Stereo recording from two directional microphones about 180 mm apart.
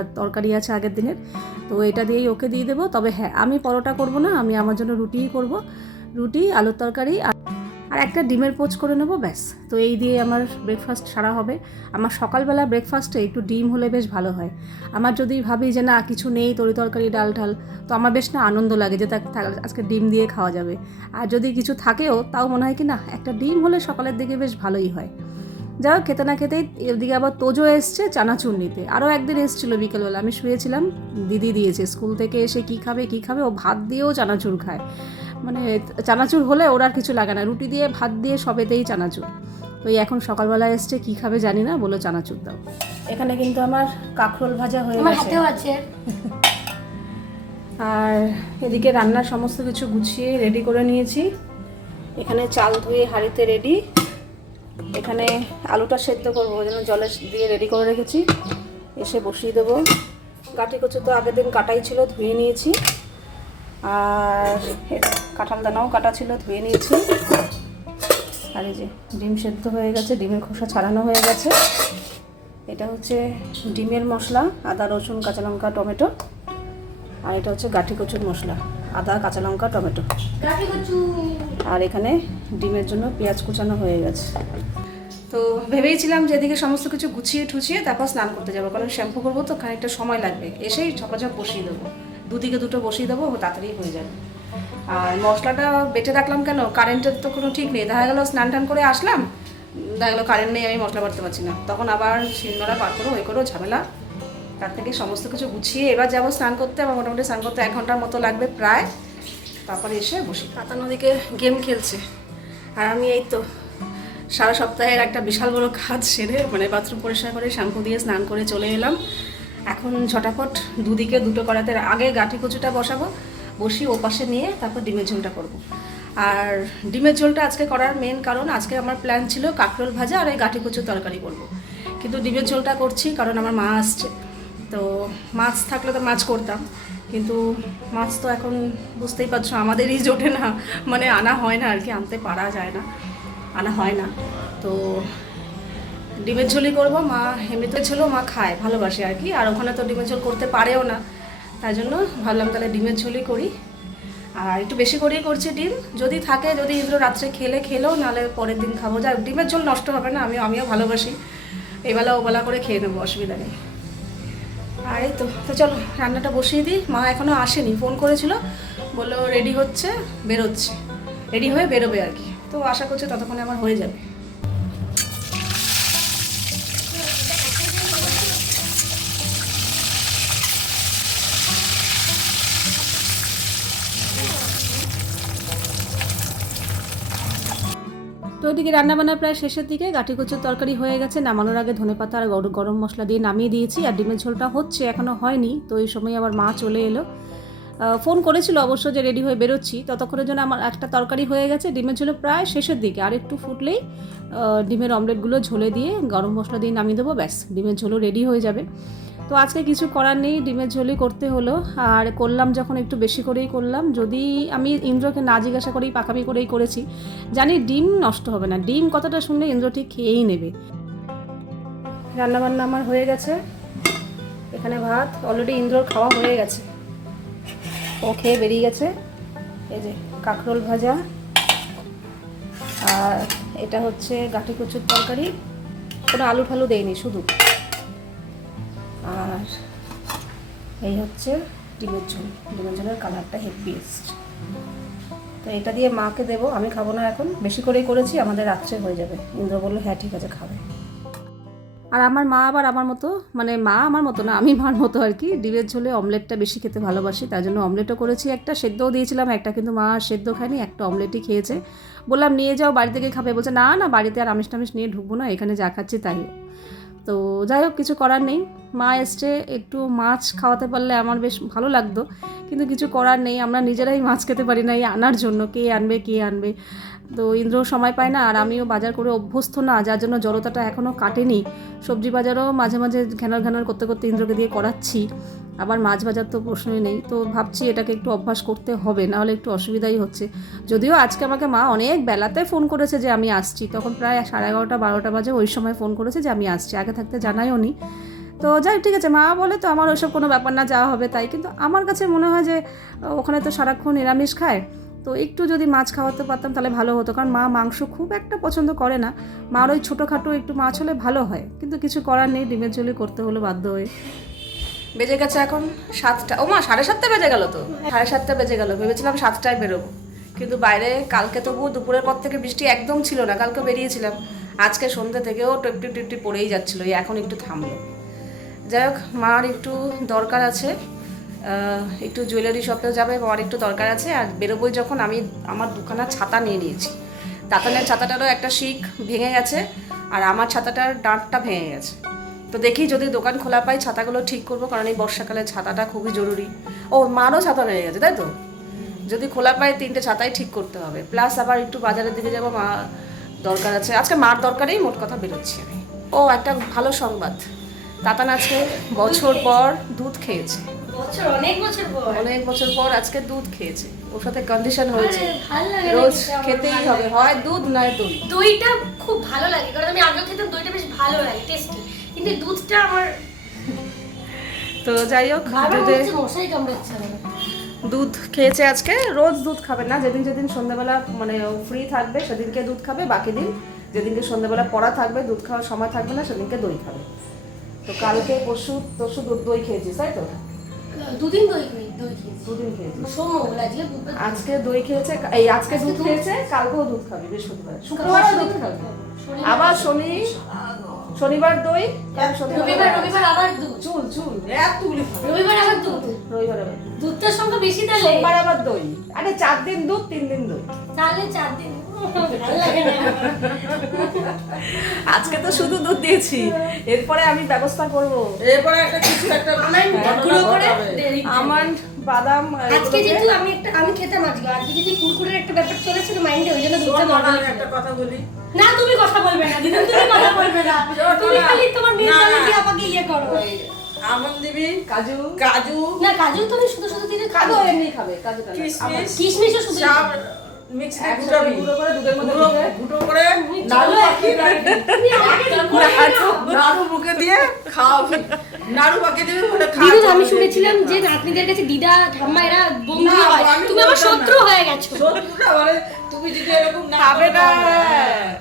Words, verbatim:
তরকারি আছে আগের দিনের, তো এটা দিয়েই ওকে দিয়ে দেবো। তবে হ্যাঁ, আমি পরোটা করব না, আমি আমার জন্য রুটিই করব, রুটি আলুর তরকারি আর একটা ডিমের পোচ করে নেবো, ব্যাস। তো এই দিয়ে আমার ব্রেকফাস্ট সারা হবে। আমার সকালবেলা ব্রেকফাস্টে একটু ডিম হলে বেশ ভালো হয়। আমার যদি ভাবি যে না কিছু নেই, তরি তরকারি ডাল ঢাল, তো আমার বেশ না আনন্দ লাগে যে আজকে ডিম দিয়ে খাওয়া যাবে। আর যদি কিছু থাকেও তাও মনে হয় কি না একটা ডিম হলে সকালের দিকে বেশ ভালোই হয়। যাও খেতে না খেতেই এদিকে আবার তোজো এসছে চানাচুর নিতে। আরও একদিন এসেছিলো বিকেলবেলা, আমি শুয়েছিলাম, দিদি দিয়েছে স্কুল থেকে এসে কী খাবে কী খাবে, ও ভাত দিয়েও চানাচুর খায়। মানে চানাচুর হলে ওর আর কিছু লাগে না, রুটি দিয়ে ভাত দিয়ে সবেতেই চানাচুর। তো এই এখন সকালবেলা এসছে, কী খাবে জানি না, বলো চানাচুর দাও। এখানে কিন্তু আমার কাঁকরোল ভাজা হয়ে গেছে, আর এদিকে রান্নার সমস্ত কিছু গুছিয়ে রেডি করে নিয়েছি। এখানে চাল ধুয়ে হাঁড়িতে রেডি, এখানে আলুটা সেদ্ধ করবো ওই জন্য জলে দিয়ে রেডি করে রেখেছি, এসে বসিয়ে দেবো। কাঠি কচু তো আগের দিন কাটাই ছিল, ধুয়ে নিয়েছি। আর কাঁঠাল দানাও কাটা ছিল, ধুয়ে নিয়েছি। আর এই যে ডিম সেদ্ধ হয়ে গেছে, ডিমের খোসা ছাড়ানো হয়ে গেছে। এটা হচ্ছে ডিমের মশলা, আদা রসুন কাঁচা লঙ্কা টমেটো। আর এটা হচ্ছে গাঠি কচুর মশলা, আদা কাঁচা লঙ্কা টমেটো। আর এখানে ডিমের জন্য পেঁয়াজ কুচানো হয়ে গেছে। তো ভেবেইছিলাম যে এদিকে সমস্ত কিছু গুছিয়ে ঠুছিয়ে তারপর স্নান করতে যাবো, কারণ শ্যাম্পু করবো তো খানিকটা সময় লাগবে। এসেই ঝপাঝপ বসিয়ে দেবো, দুদিকে দুটো বসিয়ে দেবো, তাড়াতাড়ি হয়ে যাবে। আর মশলাটা বেটে রাখলাম কেন, কারেন্টের তো কোনো ঠিক নেই। দেখা গেলো স্নান টান করে আসলাম, দেখা গেলো কারেন্ট নেই, আমি মশলা বাটতে পারছি না, তখন আবার শিলনোড়া পার করো ওই করো ঝামেলা। তার থেকে সমস্ত কিছু গুছিয়ে এবার যাবো স্নান করতে। আমার মোটামুটি স্নান করতে এক ঘন্টার মতো লাগবে প্রায়। তারপরে এসে বসি। তাতা নদীকে গেম খেলছে, আর আমি এই তো সারা সপ্তাহের একটা বিশাল বড় কাজ সেরে মানে বাথরুম পরিষ্কার করে শ্যাম্পু দিয়ে স্নান করে চলে এলাম। এখন ঝটাফট দুদিকে দুটো কড়াতে আগে গাঠি কচুটা বসাবো, বসি ও পাশে নিয়ে তারপর ডিমের ঝোলটা করব। আর ডিমের ঝোলটা আজকে করার মেন কারণ, আজকে আমার প্ল্যান ছিল কাঁকরোল ভাজা আর এই গাঠি কচুর তরকারি করব, কিন্তু ডিমের ঝোলটা করছি কারণ আমার মা আসছে। তো মাছ থাকলে তো মাছ করতাম, কিন্তু মাছ তো এখন বুঝতেই পারছো আমাদেরই জোটে না, মানে আনা হয় না আর কি, আনতে পারা যায় না, আনা হয় না। তো ডিমের ঝোলই করবো। মা এমনিতে ঝোলও মা খায়, ভালোবাসে আর কি, আর ওখানে তো ডিমের ঝোল করতে পারেও না, তাই জন্য ভাবলাম তাহলে ডিমের ঝোলই করি। আর একটু বেশি করেই করছি ডিম, যদি থাকে, যদি ইন্দ্র রাত্রে খেলে খেলেও, নাহলে পরের দিন খাবো। যা ডিমের ঝোল নষ্ট হবে না, আমি আমিও ভালোবাসি, এবেলা ওবেলা করে খেয়ে নেবো, অসুবিধা নেই। আর এই তো তো চলো রান্নাটা বসিয়ে দিই। মা এখনও আসেনি, ফোন করেছিল, বললো রেডি হচ্ছে, বেরোচ্ছে, রেডি হয়ে বেরোবে আর কি। তো আশা করছি ততক্ষণে আমার হয়ে যাবে। তো ওইদিকে রান্নাবান্না প্রায় শেষের দিকে, গাঠি কচুর তরকারি হয়ে গেছে, নামানোর আগে ধনেপাতা আর গরম মশলা দিয়ে নামিয়ে দিয়েছি। আর ডিমের ঝোলটা হচ্ছে, এখনও হয়নি। তো এই সময় আবার মা চলে এলো, ফোন করেছিল অবশ্য যে রেডি হয়ে বেরোচ্ছি, ততক্ষণের জন্য আমার একটা তরকারি হয়ে গেছে, ডিমের ঝোল প্রায় শেষের দিকে। আর একটু ফুটলেই ডিমের অমলেটগুলো ঝোলে দিয়ে গরম মশলা দিয়ে নামিয়ে দেবো, ব্যাস ডিমের ঝোলও রেডি হয়ে যাবে। তো আজকে কিছু করার নেই, ডিমের ঝোলই করতে হলো। আর করলাম যখন একটু বেশি করেই করলাম, যদি আমি ইন্দ্রকে না জিজ্ঞাসা করেই পাকামি করেই করেছি, জানি ডিম নষ্ট হবে না, ডিম কতটা শুনলে ইন্দ্র ঠিক খেয়েই নেবে। রান্নাবান্না আমার হয়ে গেছে, এখানে ভাত অলরেডি ইন্দ্রর খাওয়া হয়ে গেছে, ও খেয়ে বেরিয়ে গেছে। এই যে কাঁকরোল ভাজা, আর এটা হচ্ছে গাঠি কচুর তরকারি, কোনো আলু ঠালু দেয়নি, শুধু। আর এই হচ্ছে ডিমের ঝোল, ডিমের ঝোলের কালারটা হেভি এসছে। তো এটা দিয়ে মাকে দেবো, আমি খাবো না এখন, বেশি করেই করেছি, আমাদের রাত্রে হয়ে যাবে। ইন্দ্র বললো হ্যাঁ ঠিক আছে খাবে। আর আমার মা আবার আমার মতো, মানে মা আমার মতো না, আমি মার মতো আর কি, ডিমের ঝোলে অমলেটটা বেশি খেতে ভালোবাসি, তার জন্য অমলেটও করেছি। একটা সেদ্ধও দিয়েছিলাম, একটা কিন্তু মা সেদ্ধ খায়নি, একটা অমলেটই খেয়েছে। বললাম নিয়ে যাও বাড়ি থেকে খাবে, বলছে না না বাড়িতে আর আমিষ টামিষ নিয়ে ঢুকবো না, এখানে যা খাচ্ছি তাই। তো যাই হোক কিছু করার নেই, মা এসছে, একটু মাছ খাওয়াতে পারলে আমার বেশ ভালো লাগতো, কিন্তু কিছু করার নেই, আমরা নিজেরাই মাছ খেতে পারি না এই আনার জন্য, কে আনবে কে আনবে। তো ইন্দ্রও সময় পায় না, আর আমিও বাজার করে অভ্যস্ত না, যার জন্য জড়তাটা এখনও কাটেনি। সবজি বাজারও মাঝে মাঝে ঘ্যানার ঘ্যানার করতে করতে ইন্দ্রকে দিয়ে করাচ্ছি, আবার মাছ বাজার তো প্রশ্নই নেই। তো ভাবছি এটাকে একটু অভ্যাস করতে হবে, নাহলে একটু অসুবিধাই হচ্ছে। যদিও আজকে আমাকে মা অনেক বেলাতে ফোন করেছে যে আমি আসছি, তখন প্রায় সাড়ে এগারোটা বারোটা বাজে, ওই সময় ফোন করেছে যে আমি আসছি, আগে থাকতে জানাইও নি। তো যাই ঠিক আছে, মা বলে তো আমার ওইসব কোনো ব্যাপার না, যাওয়া হবে তাই। কিন্তু আমার কাছে মনে হয় যে ওখানে তো সারাক্ষণ নিরামিষ খায়, তো একটু যদি মাছ খাওয়াতে পারতাম তাহলে ভালো হতো, কারণ মা মাংস খুব একটা পছন্দ করে না, মার ওই ছোটোখাটো একটু মাছ হলে ভালো হয়, কিন্তু কিছু করার নেই, ডিমের ঝোলই করতে হলো বাধ্য হয়ে। বেজে গেছে এখন সাতটা, ও মা সাড়ে সাতটা বেজে গেল, তো সাড়ে সাতটা বেজে গেল, ভেবেছিলাম সাতটায় বেরোবো, কিন্তু বাইরে কালকে তবুও দুপুরের পর থেকে বৃষ্টি একদম ছিল না, কালকে বেরিয়েছিলাম, আজকে সন্ধ্যে থেকেও টিপটি টিপটি পড়েই যাচ্ছিলো, এখন একটু থামলো। যাই হোক মার একটু দরকার আছে, একটু জুয়েলারি শপেও যাবে, মার একটু দরকার আছে, আর বেরোবোই যখন আমি আমার দুখানা ছাতা নিয়ে নিয়েছি। দাতানের ছাতাটারও একটা শিক ভেঙে গেছে, আর আমার ছাতাটার ডাঁটটা ভেঙে গেছে। তো দেখি যদি দোকান খোলা পাই ছাতাগুলো ঠিক করবো, কারণ এই বর্ষাকালে ছাতাটা খুবই জরুরি। ও মারও ছাতা ভেঙে গেছে তাই তো, যদি খোলা পাই তিনটে ছাতাই ঠিক করতে হবে, প্লাস আবার একটু বাজারের দিকে যাবো, মা দরকার আছে, আজকে মার দরকারেই মোট কথা বেরোচ্ছি আমি। ও একটা ভালো সংবাদ, তাতান আজকে বছর পর দুধ খেয়েছে, অনেক বছর পর অনেক বছর পর আজকে দুধ খেয়েছে। ওর সাথে কন্ডিশন হয়েছে রোজ খেতেই হবে, হয় দুধ নয় দই। দইটা খুব ভালো লাগে, কারণ আমি আগে খেতাম, দইটা বেশ ভালো লাগে, টেস্টি, কিন্তু দুধটা আমার। তো যাই হোক দুধে মশাই কামড়াচ্ছে, দুধ খেয়েছে আজকে। রোজ দুধ খাবে না, যেদিন যেদিন সন্ধ্যাবেলা মানে ফ্রি থাকবে সেদিনকে দুধ খাবে, বাকি দিন যেদিনকে সন্ধ্যাবেলা পড়া থাকবে দুধ খাওয়ার সময় থাকবে না সেদিনকে দই খাবে। তো কালকে পরশু তরশু দুধ দই খেয়েছিস তাই তো? দুদিন দই দই খেয়েছি, দুদিন খেয়েছি, সোমবার আজকে আজকে দই খেয়েছে, এই আজকে দুধ খেয়েছে, কালকেও দুধ খাবে, বৃহস্পতিবার শুক্রবারও দুধ খাবে, আবার শনি শনিবার দই, রবিবার রবিবার আবার দুধ, চুল চুল এতগুলি, রবিবার আবার দুধ, রবিবার আবার দুধটার সংখ্যা বেশি, তাহলে সোমবার আবার দই, আরে চার দিন দুধ তিন দিন দই, তাহলে চার দিন। আজকে তো শুধু দুধ দিয়েছি, এরপরে আমি ব্যবস্থা করব, এরপরে একটা কিছু একটা গুঁড়ো করে আমন্ড বাদাম। আজকে যেহেতু আমি একটা আমি খেতাম, আজকে আজকে যদি কুরকুরের একটা ব্যাপার চলেছিল মাইন্ডে, ওই জন্য দুধটা নরমাল। একটা কথা বলি না, তুমি কথা বলবে না দিদি, তুমি কথা বলবে না, তুমি খালি তোমার মেন্টালিটি আমাকে ইয়ে করো। আমন্ড দিবি, কাজু কাজু না, কাজু তুমি শুধু শুধু দিলে কাজু এমনি খাবে, কাজুটা কিশমিশ কিশমিশও শুধু মিক্স একসাথে গুঁড়ো করে দুধের মধ্যে গুঁড়ো করে নাড়ু পাকিয়ে তুমি আমাকে নাড়ু মুখে দিয়ে খাওয়াবে, নাড়ু পাকিয়ে দিবে বলে খাও। দিদি আমি শুনেছিলাম যে নাতনিদের কাছে দিদা ঠাম্মা এরা বন্ধু হয়, তুমি আমার শত্রু হয়ে গেছো। শত্রুটা মানে তুমি যদি এরকম না খাবে না,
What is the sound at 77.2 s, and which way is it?
A woman's voice, 20° right (ahead or behind).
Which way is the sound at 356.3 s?
Centre (ahead or behind).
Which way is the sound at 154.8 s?
5° left (ahead or behind).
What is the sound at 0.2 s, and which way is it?
A woman's voice, 20° right (ahead or behind).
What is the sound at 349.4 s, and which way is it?
A woman's voice, centre (ahead or behind).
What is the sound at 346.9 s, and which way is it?
A woman's voice, 5° right (ahead or behind).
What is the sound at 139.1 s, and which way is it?
A woman's voice, centre (ahead or behind).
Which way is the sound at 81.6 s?
10° right (ahead or behind).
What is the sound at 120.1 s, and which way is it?
A woman's voice, centre (ahead or behind).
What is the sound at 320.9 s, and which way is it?
Speech, centre (ahead or behind).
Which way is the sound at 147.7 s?
Centre (ahead or behind).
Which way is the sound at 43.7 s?
10° right (ahead or behind).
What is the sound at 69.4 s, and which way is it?
A woman's voice, 15° right (ahead or behind).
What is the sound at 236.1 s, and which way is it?
Speech, 5° right (ahead or behind).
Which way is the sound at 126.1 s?
Centre (ahead or behind).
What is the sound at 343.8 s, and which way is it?
A woman's voice, centre (ahead or behind).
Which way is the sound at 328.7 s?
Centre (ahead or behind).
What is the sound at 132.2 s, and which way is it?
A woman's voice, centre (ahead or behind).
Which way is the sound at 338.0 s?
Centre (ahead or behind).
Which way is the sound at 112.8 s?
5° right (ahead or behind).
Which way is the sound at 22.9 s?
20° right (ahead or behind).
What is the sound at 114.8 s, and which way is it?
A woman's voice, centre (ahead or behind).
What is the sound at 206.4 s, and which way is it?
A woman's voice, 25° right (ahead or behind).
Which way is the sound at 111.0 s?
5° right (ahead or behind).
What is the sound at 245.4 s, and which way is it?
A woman's voice, 15° right (ahead or behind).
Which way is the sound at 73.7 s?
10° right (ahead or behind).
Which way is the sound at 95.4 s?
Centre (ahead or behind).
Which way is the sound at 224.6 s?
10° right (ahead or behind).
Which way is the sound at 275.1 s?
20° right (ahead or behind).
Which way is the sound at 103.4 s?
Centre (ahead or behind).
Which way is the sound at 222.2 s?
15° right (ahead or behind).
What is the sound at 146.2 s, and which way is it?
A woman's voice, centre (ahead or behind).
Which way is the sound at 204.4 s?
25° right (ahead or behind).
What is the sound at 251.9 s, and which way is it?
Music, 25° right (ahead or behind).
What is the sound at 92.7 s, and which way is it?
Speech, 10° right (ahead or behind).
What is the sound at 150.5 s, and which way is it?
A woman's voice, 5° right (ahead or behind).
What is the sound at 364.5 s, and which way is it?
A woman's voice, 15° right (ahead or behind).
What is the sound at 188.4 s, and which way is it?
A woman's voice, 25° right (ahead or behind).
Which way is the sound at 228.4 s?
10° right (ahead or behind).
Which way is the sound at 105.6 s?
Centre (ahead or behind).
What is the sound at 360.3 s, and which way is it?
A woman's voice, centre (ahead or behind).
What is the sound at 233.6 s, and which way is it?
A woman's voice, 5° right (ahead or behind).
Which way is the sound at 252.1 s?
25° right (ahead or behind).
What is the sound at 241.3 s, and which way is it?
A woman's voice, 15° right (ahead or behind).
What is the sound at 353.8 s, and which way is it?
A woman's voice, centre (ahead or behind).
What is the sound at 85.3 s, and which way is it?
A woman's voice, centre (ahead or behind).